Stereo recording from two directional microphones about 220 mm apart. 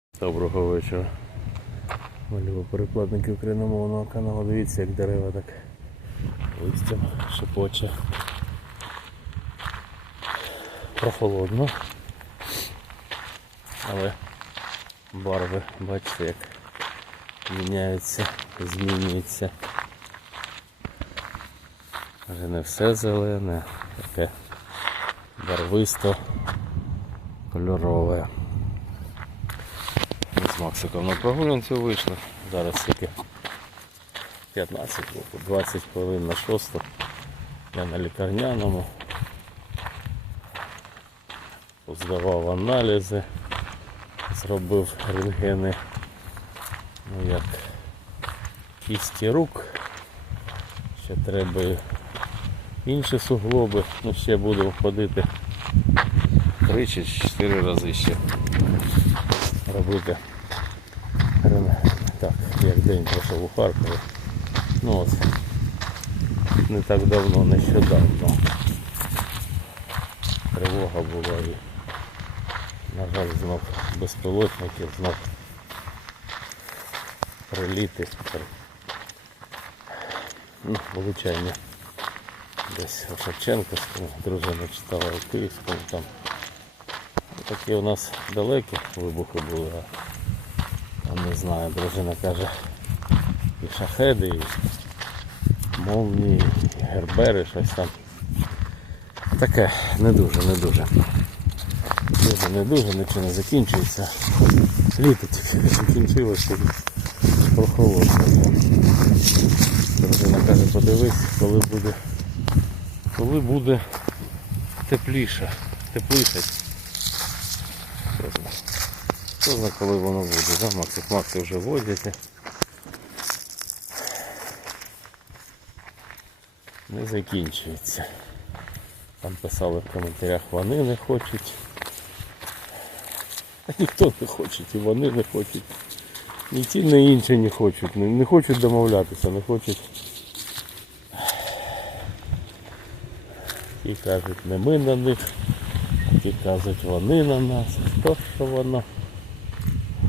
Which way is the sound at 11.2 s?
20° left (ahead or behind).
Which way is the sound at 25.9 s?
10° left (ahead or behind).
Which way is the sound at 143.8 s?
20° left (ahead or behind).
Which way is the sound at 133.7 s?
25° left (ahead or behind).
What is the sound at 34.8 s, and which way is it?
Speech, centre (ahead or behind).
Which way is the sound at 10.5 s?
25° left (ahead or behind).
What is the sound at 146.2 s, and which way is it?
Speech, 25° left (ahead or behind).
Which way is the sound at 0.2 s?
10° left (ahead or behind).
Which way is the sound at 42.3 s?
20° left (ahead or behind).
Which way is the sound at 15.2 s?
5° left (ahead or behind).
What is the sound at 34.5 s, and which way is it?
Speech, 20° left (ahead or behind).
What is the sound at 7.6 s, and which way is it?
Speech, 30° left (ahead or behind).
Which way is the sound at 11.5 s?
Centre (ahead or behind).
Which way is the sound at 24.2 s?
25° left (ahead or behind).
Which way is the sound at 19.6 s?
5° right (ahead or behind).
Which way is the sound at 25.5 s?
5° right (ahead or behind).